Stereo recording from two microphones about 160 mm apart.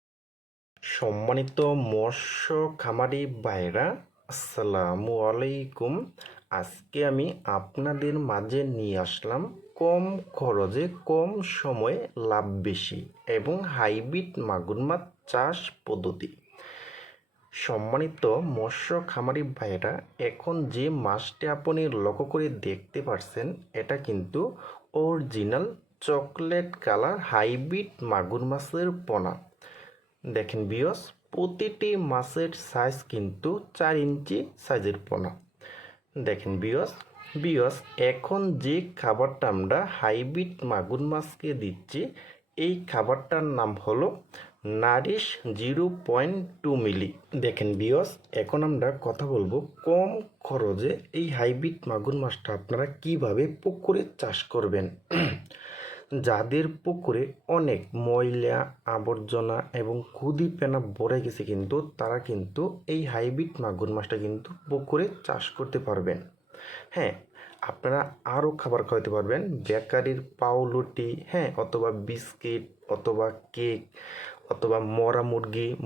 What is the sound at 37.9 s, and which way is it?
Speech, 50° left (ahead or behind).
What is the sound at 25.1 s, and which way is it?
Speech, 45° left (ahead or behind).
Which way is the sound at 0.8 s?
50° left (ahead or behind).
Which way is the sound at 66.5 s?
50° left (ahead or behind).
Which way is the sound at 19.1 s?
45° left (ahead or behind).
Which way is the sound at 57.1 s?
45° left (ahead or behind).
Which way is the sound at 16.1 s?
45° left (ahead or behind).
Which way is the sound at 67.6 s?
50° left (ahead or behind).